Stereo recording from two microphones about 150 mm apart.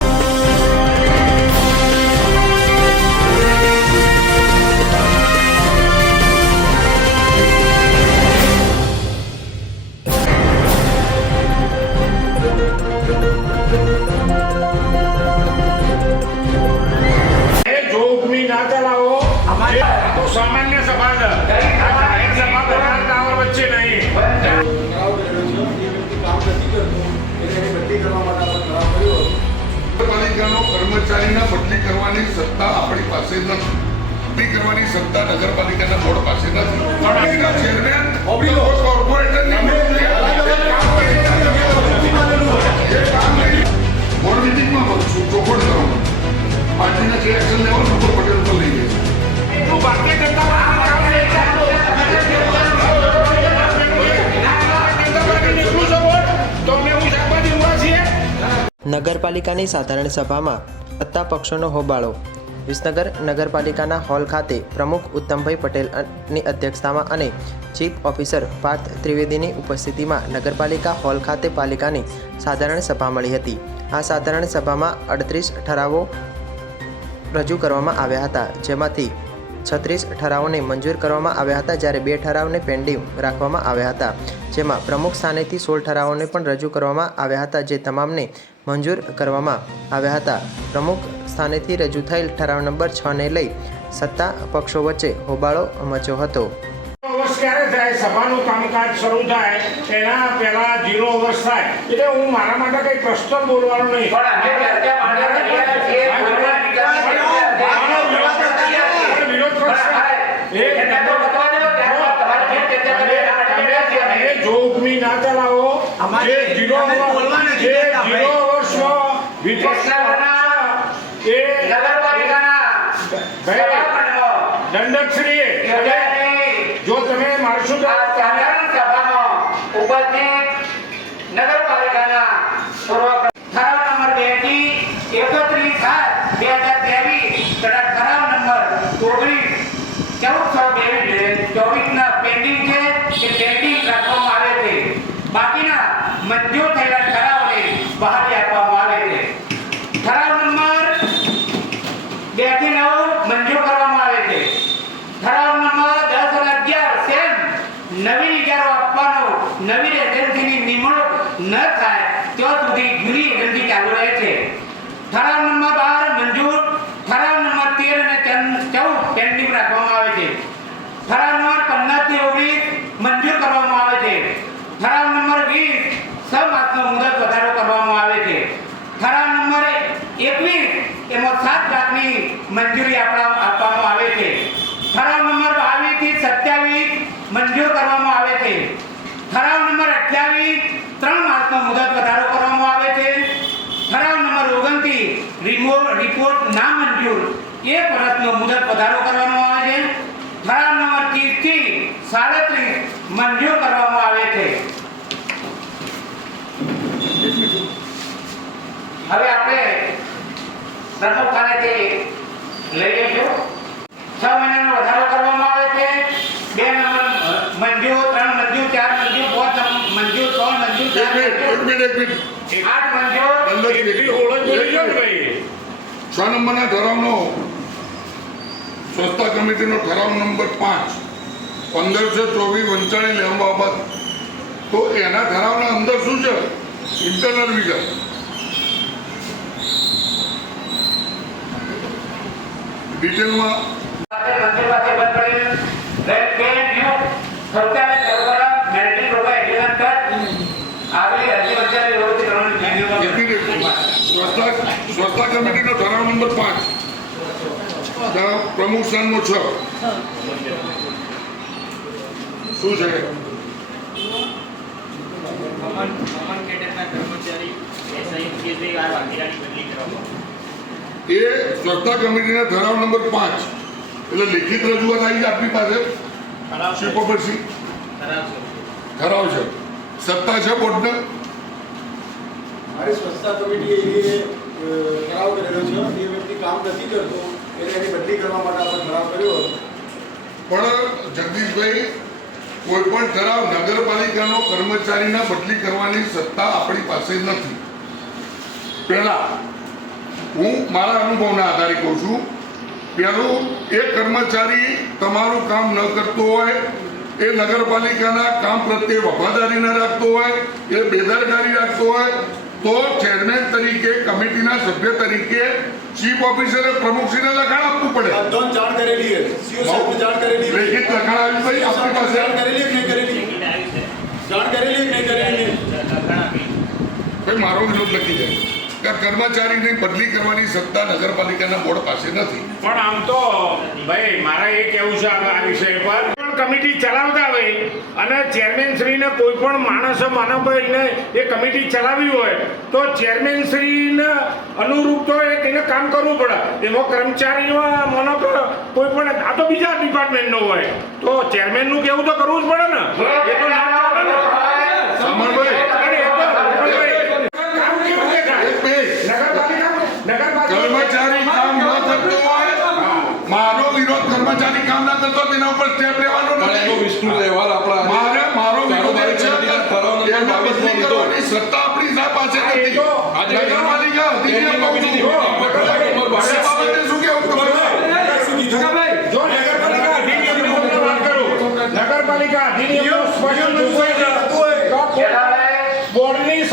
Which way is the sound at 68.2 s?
25° right (ahead or behind).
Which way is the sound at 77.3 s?
20° right (ahead or behind).